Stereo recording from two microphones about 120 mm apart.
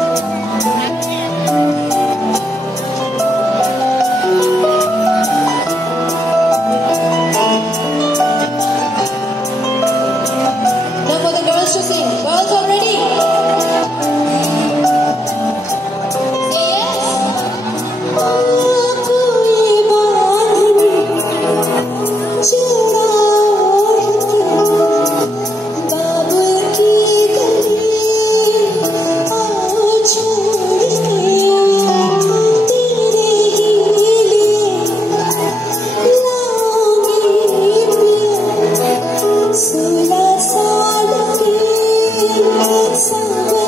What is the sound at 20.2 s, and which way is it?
Music, 25° left (ahead or behind).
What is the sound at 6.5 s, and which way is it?
Music, 30° left (ahead or behind).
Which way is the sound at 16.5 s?
25° left (ahead or behind).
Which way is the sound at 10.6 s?
30° left (ahead or behind).